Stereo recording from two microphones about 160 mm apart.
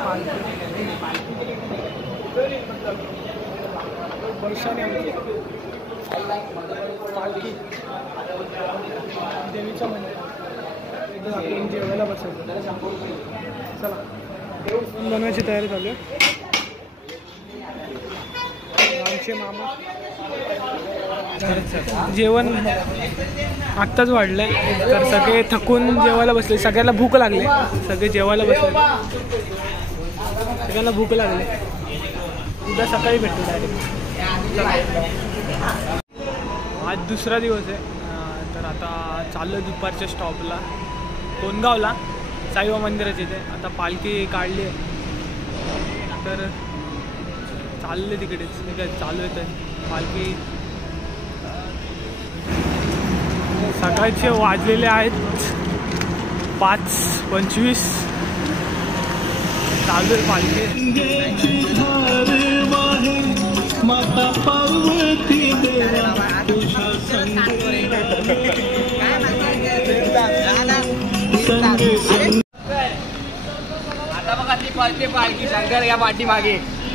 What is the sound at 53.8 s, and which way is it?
Speech, 10° right (ahead or behind).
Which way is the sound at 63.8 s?
30° right (ahead or behind).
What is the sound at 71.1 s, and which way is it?
Music, 5° right (ahead or behind).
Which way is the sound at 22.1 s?
Centre (ahead or behind).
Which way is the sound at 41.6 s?
5° right (ahead or behind).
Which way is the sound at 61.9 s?
15° left (ahead or behind).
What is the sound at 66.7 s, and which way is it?
Train, 45° left (ahead or behind).